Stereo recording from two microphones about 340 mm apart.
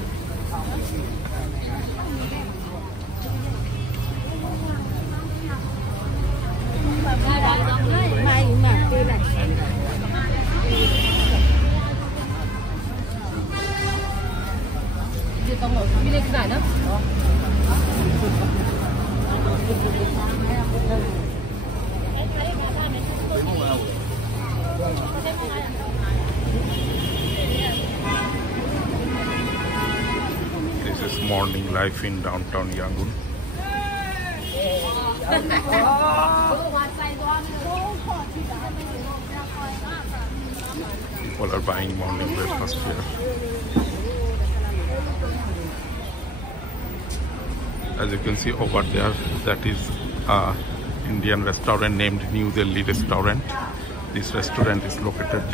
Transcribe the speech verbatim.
This is morning life in downtown Yangon. People are buying morning breakfast here. As you can see over there, that is an Indian restaurant named New Delhi Restaurant. This restaurant is located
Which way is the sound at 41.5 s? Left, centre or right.
Centre.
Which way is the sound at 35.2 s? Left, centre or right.
Left.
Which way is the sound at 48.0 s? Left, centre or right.
Centre.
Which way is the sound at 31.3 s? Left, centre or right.
Centre.